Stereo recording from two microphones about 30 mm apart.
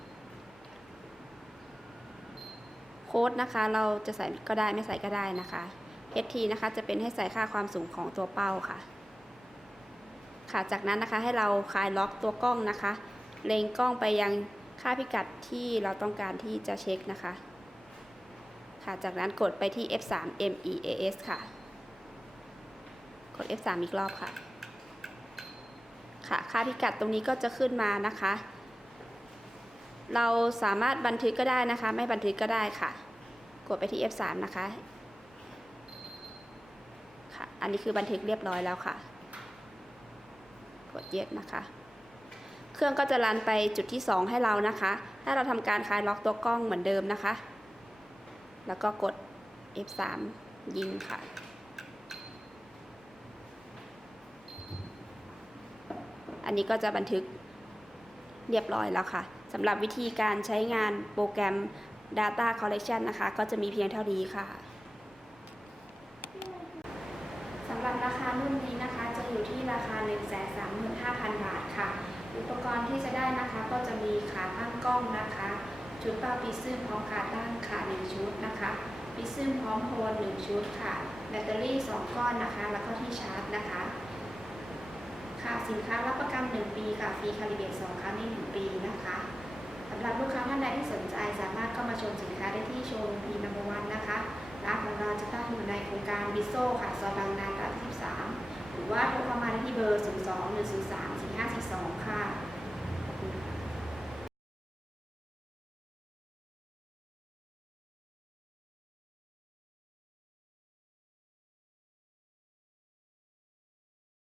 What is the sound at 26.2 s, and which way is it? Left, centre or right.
A woman's voice, centre.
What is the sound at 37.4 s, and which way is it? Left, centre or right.
A woman's voice, centre.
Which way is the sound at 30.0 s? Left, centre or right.
Centre.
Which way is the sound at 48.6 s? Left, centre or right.
Centre.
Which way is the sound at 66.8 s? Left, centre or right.
Centre.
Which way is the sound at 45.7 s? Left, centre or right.
Centre.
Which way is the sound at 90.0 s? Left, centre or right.
Centre.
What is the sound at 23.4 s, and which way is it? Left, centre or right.
Dishes, centre.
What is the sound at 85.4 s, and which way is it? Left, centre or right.
A woman's voice, centre.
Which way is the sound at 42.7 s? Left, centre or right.
Centre.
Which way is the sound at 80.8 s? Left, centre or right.
Centre.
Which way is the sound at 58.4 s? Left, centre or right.
Centre.